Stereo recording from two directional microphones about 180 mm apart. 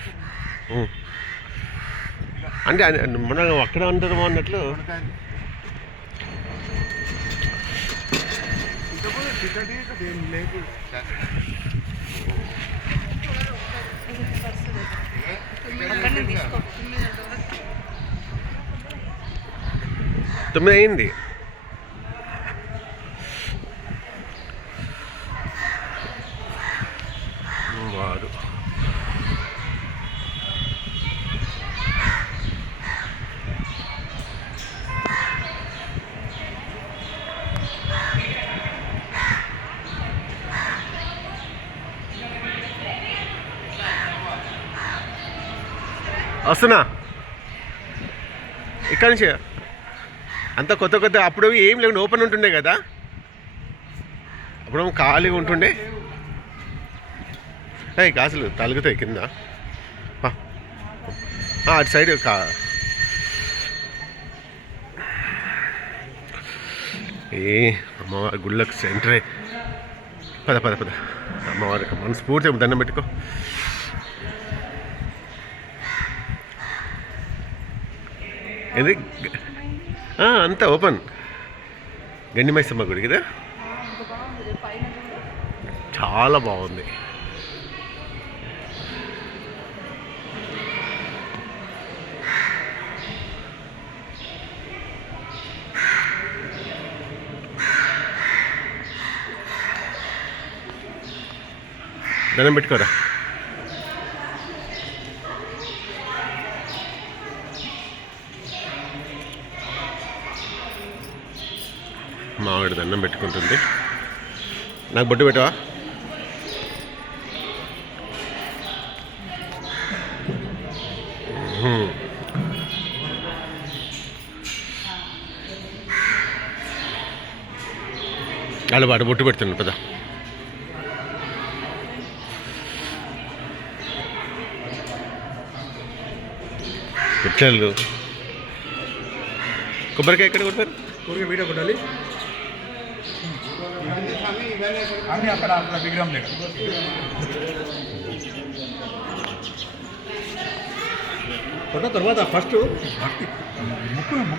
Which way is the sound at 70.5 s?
5° right (ahead or behind).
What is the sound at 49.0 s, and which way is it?
Speech, 15° left (ahead or behind).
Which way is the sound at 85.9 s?
10° left (ahead or behind).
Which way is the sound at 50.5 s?
20° left (ahead or behind).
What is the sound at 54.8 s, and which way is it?
Speech, 25° left (ahead or behind).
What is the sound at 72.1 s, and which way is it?
A man's voice, 15° left (ahead or behind).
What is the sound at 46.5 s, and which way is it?
Speech, 10° left (ahead or behind).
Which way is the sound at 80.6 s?
20° left (ahead or behind).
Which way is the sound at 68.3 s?
30° left (ahead or behind).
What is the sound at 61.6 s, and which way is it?
Speech, 20° left (ahead or behind).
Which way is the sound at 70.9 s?
20° left (ahead or behind).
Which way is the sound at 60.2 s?
25° left (ahead or behind).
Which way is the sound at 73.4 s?
20° left (ahead or behind).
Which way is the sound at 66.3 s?
30° left (ahead or behind).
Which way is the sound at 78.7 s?
10° left (ahead or behind).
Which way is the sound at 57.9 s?
20° left (ahead or behind).